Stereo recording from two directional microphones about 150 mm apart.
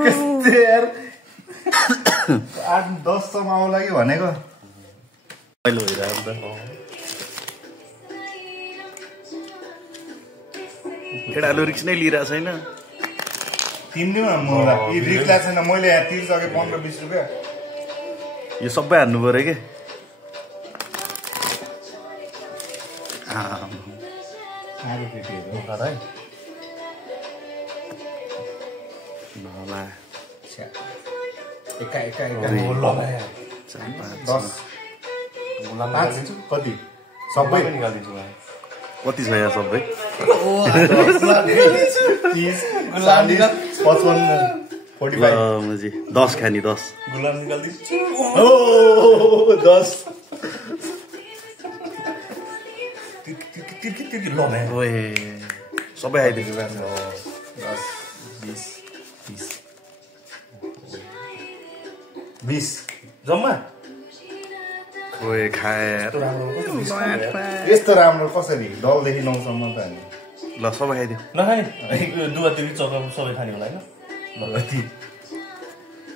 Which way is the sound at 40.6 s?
15° right (ahead or behind).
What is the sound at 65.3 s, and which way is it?
Speech, 5° right (ahead or behind).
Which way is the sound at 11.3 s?
10° right (ahead or behind).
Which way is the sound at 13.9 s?
60° left (ahead or behind).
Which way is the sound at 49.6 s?
25° left (ahead or behind).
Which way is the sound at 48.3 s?
30° left (ahead or behind).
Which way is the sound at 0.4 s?
20° right (ahead or behind).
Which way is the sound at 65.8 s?
10° right (ahead or behind).